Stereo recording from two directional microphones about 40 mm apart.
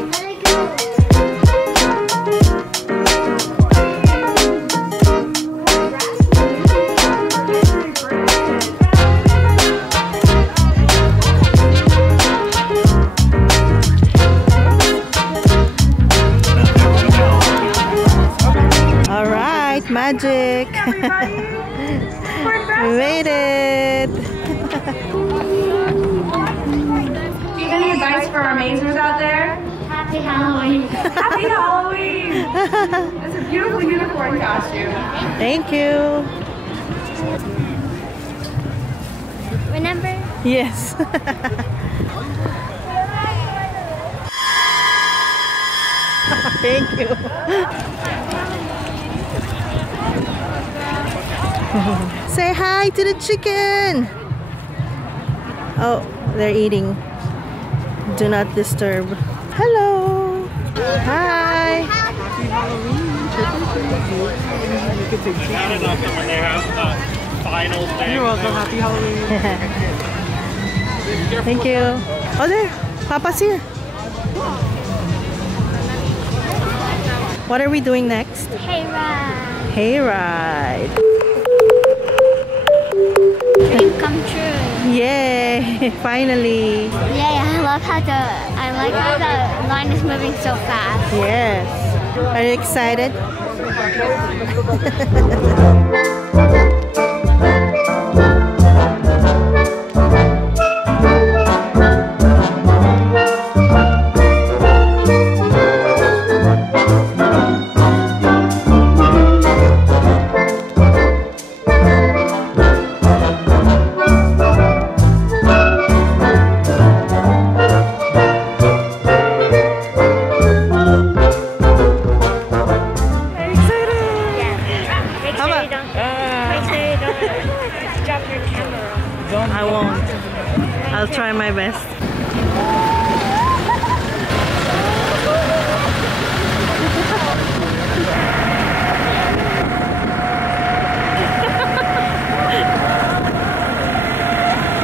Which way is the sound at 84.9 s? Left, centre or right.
Centre.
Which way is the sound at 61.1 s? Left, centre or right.
Centre.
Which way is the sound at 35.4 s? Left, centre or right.
Centre.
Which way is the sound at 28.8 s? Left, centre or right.
Right.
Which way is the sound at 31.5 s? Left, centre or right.
Right.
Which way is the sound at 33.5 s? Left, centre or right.
Right.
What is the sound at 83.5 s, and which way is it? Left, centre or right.
Music, centre.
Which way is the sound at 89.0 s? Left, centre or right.
Centre.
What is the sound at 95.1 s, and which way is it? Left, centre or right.
Speech, centre.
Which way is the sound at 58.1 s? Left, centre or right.
Centre.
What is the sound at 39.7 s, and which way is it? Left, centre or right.
Speech, centre.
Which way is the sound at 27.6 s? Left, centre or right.
Centre.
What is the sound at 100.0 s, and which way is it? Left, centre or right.
Music, centre.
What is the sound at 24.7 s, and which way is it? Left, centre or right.
Music, centre.